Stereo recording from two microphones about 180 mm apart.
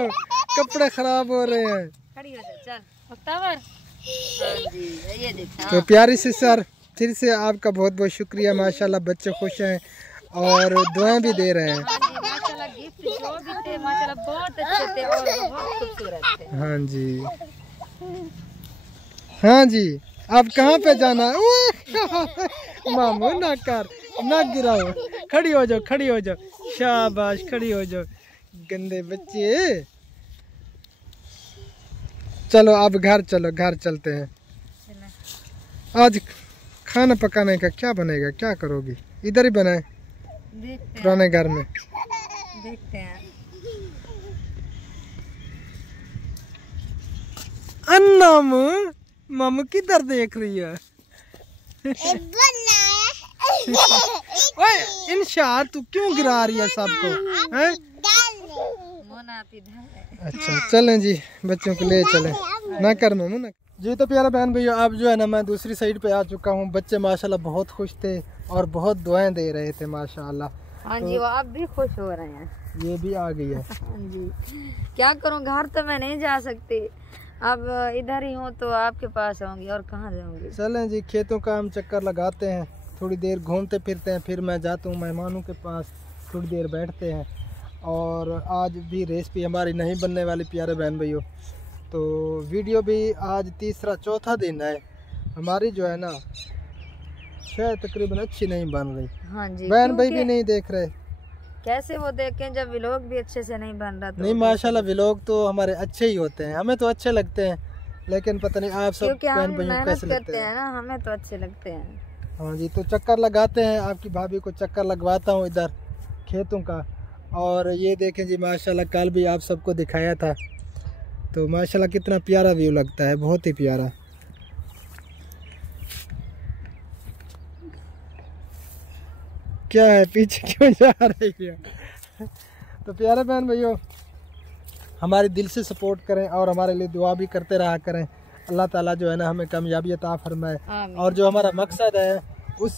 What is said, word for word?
कपड़े खराब हो रहे हैं। खड़ी हो जा, चल उतावर। हाँ जी, ये देखा। तो प्यारी सी सर, फिर से आपका बहुत बहुत शुक्रिया। माशाल्लाह बच्चे खुश हैं और दुआएं भी दे रहे हैं। माशाल्लाह गिफ्ट जो भी थे माशाल्लाह बहुत अच्छे थे और बहुत खूबसूरत थे। हाँ जी, हाँ जी। अब कहाँ पे जाना है? मामू ना कर, ना गिराओ। खड़ी हो जाओ, खड़ी हो जाओ, शाबाश, खड़ी हो जाओ। गंदे बच्चे, चलो अब घर चलो, घर चलते हैं। आज खाना पकाने का क्या बनेगा, क्या करोगी? इधर ही बनाए पुराने घर में, देखते हैं। अन्नामू, मामू किधर देख रही है? ओए इंशा, तू क्यों गिरा रही है सबको? हैं? अच्छा चलें जी, बच्चों को ले चलें। ना कर मामू ना जी। तो प्यारा बहन भैया, अब जो है ना मैं दूसरी साइड पे आ चुका हूँ। बच्चे माशाल्लाह बहुत खुश थे और बहुत दुआएं दे रहे थे माशाल्लाह। हाँ तो जी, वो अब भी खुश हो रहे हैं। ये भी आ गई है। हाँ जी, क्या करूँ, घर तो मैं नहीं जा सकती, अब इधर ही हूँ तो आपके पास आऊंगी, और कहाँ जाऊंगी। चलें जी, खेतों का हम चक्कर लगाते हैं, थोड़ी देर घूमते फिरते हैं, फिर मैं जाता हूँ मेहमानों के पास, थोड़ी देर बैठते हैं। और आज भी रेसिपी हमारी नहीं बनने वाली प्यारे बहन भाइयों। तो वीडियो भी आज तीसरा चौथा दिन है हमारी, जो है ना शायद तकरीबन अच्छी नहीं बन रही। हाँ जी, बहन भाई भी नहीं देख रहे। कैसे वो देखें जब व्लॉग भी अच्छे से नहीं बन रहा? तो नहीं माशाल्लाह व्लॉग तो हमारे अच्छे ही होते हैं, हमें तो अच्छे लगते हैं, लेकिन पता नहीं आप सब बहन भाइयों कैसे लगते हैं ना, हमें तो अच्छे लगते हैं। हाँ जी, तो चक्कर लगाते हैं, आपकी भाभी को चक्कर लगवाता हूँ इधर खेतों का। और ये देखें जी माशाल्लाह, कल भी आप सबको दिखाया था, तो माशाल्लाह कितना प्यारा व्यू लगता है, बहुत ही प्यारा। क्या है, पीछे क्यों जा रही है? तो प्यारे बहन भैया, हमारे दिल से सपोर्ट करें और हमारे लिए दुआ भी करते रहा करें। अल्लाह ताला जो है ना हमें कामयाबी अता फरमाए, और जो हमारा मकसद है उस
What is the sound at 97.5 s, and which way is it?
Speech, 5° left (ahead or behind).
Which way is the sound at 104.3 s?
5° right (ahead or behind).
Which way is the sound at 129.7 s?
45° right (ahead or behind).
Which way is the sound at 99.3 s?
20° left (ahead or behind).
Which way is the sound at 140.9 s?
5° left (ahead or behind).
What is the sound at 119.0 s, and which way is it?
Speech, 35° right (ahead or behind).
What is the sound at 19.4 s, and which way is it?
Speech, 5° right (ahead or behind).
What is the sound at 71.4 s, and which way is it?
Speech, 15° right (ahead or behind).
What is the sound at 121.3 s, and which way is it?
Speech, 50° right (ahead or behind).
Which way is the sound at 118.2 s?
80° right.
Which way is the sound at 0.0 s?
15° right (ahead or behind).